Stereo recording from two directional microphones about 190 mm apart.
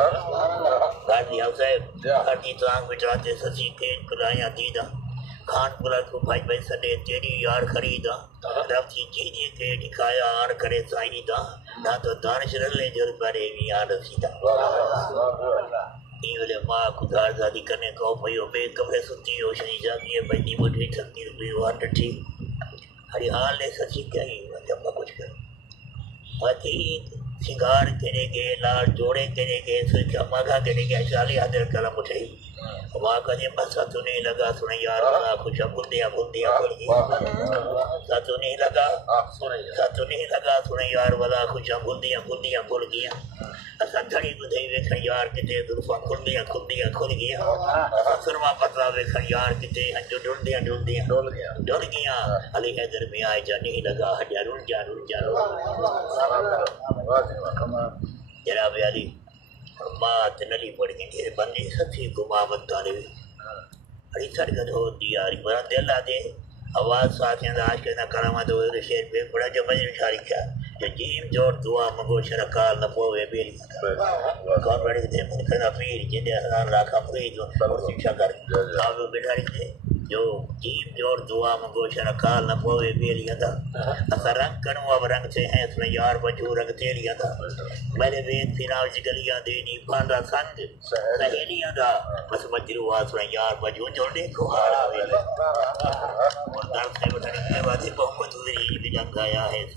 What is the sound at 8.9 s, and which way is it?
A man's voice, 5° right (ahead or behind).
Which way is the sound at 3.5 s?
5° right (ahead or behind).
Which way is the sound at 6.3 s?
5° right (ahead or behind).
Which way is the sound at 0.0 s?
30° right (ahead or behind).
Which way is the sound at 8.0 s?
40° right (ahead or behind).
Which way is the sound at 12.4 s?
5° right (ahead or behind).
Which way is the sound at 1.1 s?
5° right (ahead or behind).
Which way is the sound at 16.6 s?
40° right (ahead or behind).